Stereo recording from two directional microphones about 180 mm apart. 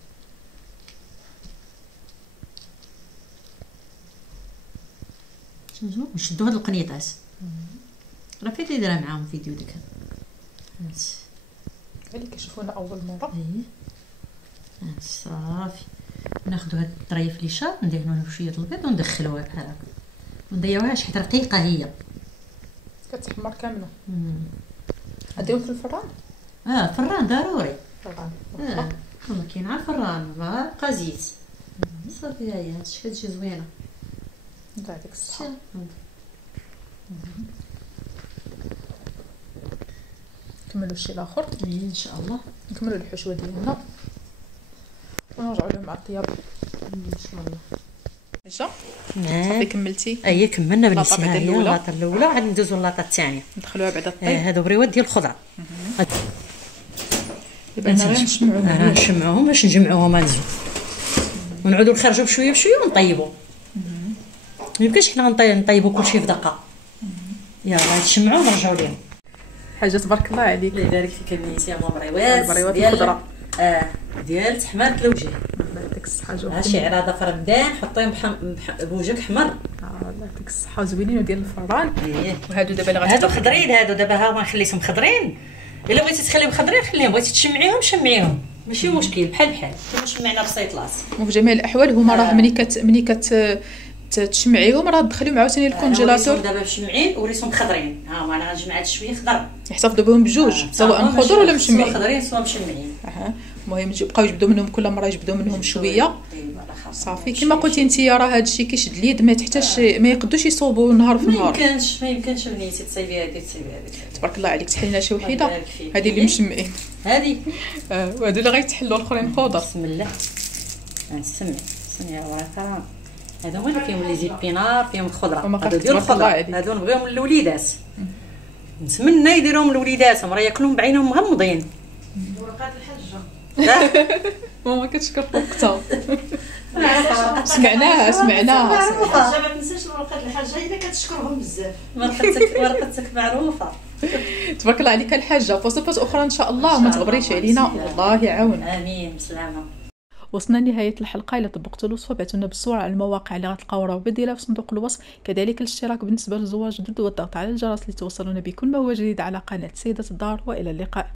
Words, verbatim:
شنو نشدو هاد القنيطات راه فين اللي درا معاهم فيديو ديك هانت اللي كيشوفونا اول مره اي هانت صافي ناخذ هاد الطريف اللي شاد نديرو له شويه البيض وندخلوها بحال هكا ونضيعوها شحال رقيقه هي كتحمر كامله نديرو في الفران اه الفران ضروري فران اه ما كاين عا الفران باقا زيت صافي ها هي هاد شحال تجي زوينه يعطيك الصحه نكملوا الشيء الاخر ان شاء الله نكملوا الحشوه ديالنا ونرجعوا لهم مع الطياب ان شاء الله جا صافي كملتي اييه كملنا بالنسبه هي اللاطه الاولى عاد ندوزو للاطه الثانيه ندخلوها بعد الطيب آه هادو بريوات ديال الخضره دابا انا غير نشمعوهم اه نشمعوهم باش نجمعوهم هانزو ونعودوا نخرجوا بشويه بشويه ونطيبوا ميمكنش حنا نطيبوا كلشي في دقه يلاه نشمعوا ونرجعوا ليهم حاجه تبارك الله عليك الله يبارك فيك البنيتي يا ماما بريوات بريوات الخضره اه ديال تحماره الوجه الله يعطيك الصحه جوج ها شعير هذا فرمدان حطيهم بوجهك حمر اه الله يعطيك الصحه زوينين وديال الفران ايه وهادو دابا اللي هادو خضرين هادو دابا ها هما خليتهم خضرين الا بغيتي تخليهم خضرين خليهم بغيتي تشمعيهم شمعيهم ماشي مشكل بحال بحال كيما شمعنا بسيطلاص وفي جميع الاحوال هما راه ملي كت ملي كت تشمعيهم راه تدخليهم عاوتاني الكونجيلاتور دابا مشمعين وريتهم خضرين ها هما انا غنجمع هاد شويه خضر يحتفظوا بهم بجوج آه. سواء خضر ولا مشمعين سواء خضرين سواء مشمعين اها المهم يبقاو يجبدوا منهم كل مره يجبدوا منهم شويه صافي كما قلتي انت راه هادشي كيشد اليد ما تحتاجش ما يقدوش يصوبوا نهار في نهار ما يمكنش ما يمكنش بنيتي تصايبي هذه تصايبي هذه تبارك الله عليك تحلينا شي وحيده هذه اللي مشمعين هذه اه وهادو اللي غيتحلوا الاخرين خضر بسم الله نسمع سمعي وراك هذا هما اللي فيهم لي زيبينار فيهم الخضره هادو ديال الخضره هادو نبغيهم للوليدات نتمنى يديروهم لوليداتهم راه ياكلوهم بعينهم مغمضين ورقات الحجه ماما كتشكر وقتها سمعناها سمعناها ما تنساش ورقات الحجه الا كتشكرهم بزاف ورقتك ورقتك معروفه تبارك الله عليك الحاجه وصفات اخرى ان شاء الله ما تغبريش علينا والله يعاون امين بسلامه وصلنا لنهايه الحلقه. الا طبقتوا الوصفه بعثوا لنا بالصور على المواقع اللي غتلقاو راه بديلها في صندوق الوصف، كذلك الاشتراك بالنسبه للزوار جدد والضغط على الجرس لتوصلونا بكل ما هو جديد على قناه سيده الدار، والى اللقاء.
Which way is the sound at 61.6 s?
65° left (ahead or behind).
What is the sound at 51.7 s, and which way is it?
Speech, 60° left (ahead or behind).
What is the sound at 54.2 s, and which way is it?
Speech, 75° left (ahead or behind).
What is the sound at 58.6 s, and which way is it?
Speech, 70° left (ahead or behind).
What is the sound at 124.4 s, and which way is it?
Speech, 25° right (ahead or behind).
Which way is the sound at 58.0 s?
20° right (ahead or behind).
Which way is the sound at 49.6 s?
5° right (ahead or behind).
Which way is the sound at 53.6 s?
10° right (ahead or behind).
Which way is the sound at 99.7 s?
5° right (ahead or behind).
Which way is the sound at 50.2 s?
65° left (ahead or behind).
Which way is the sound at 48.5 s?
5° right (ahead or behind).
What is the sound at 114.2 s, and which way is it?
A woman's voice, 5° right (ahead or behind).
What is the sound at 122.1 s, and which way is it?
Speech, 40° right (ahead or behind).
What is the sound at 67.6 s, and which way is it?
Speech, 80° left.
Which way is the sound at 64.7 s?
70° left (ahead or behind).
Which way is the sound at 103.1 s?
5° right (ahead or behind).